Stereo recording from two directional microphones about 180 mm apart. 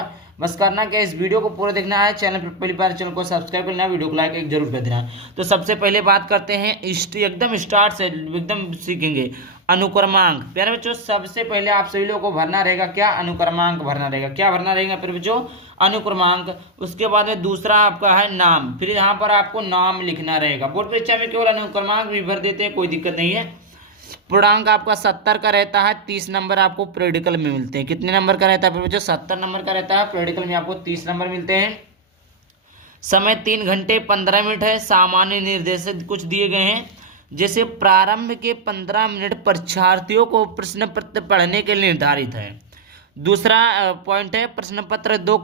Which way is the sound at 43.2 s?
90° right.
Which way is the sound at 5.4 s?
40° right (ahead or behind).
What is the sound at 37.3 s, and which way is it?
Speech, 50° right (ahead or behind).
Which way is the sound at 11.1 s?
25° right (ahead or behind).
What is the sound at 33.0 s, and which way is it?
Speech, 45° right (ahead or behind).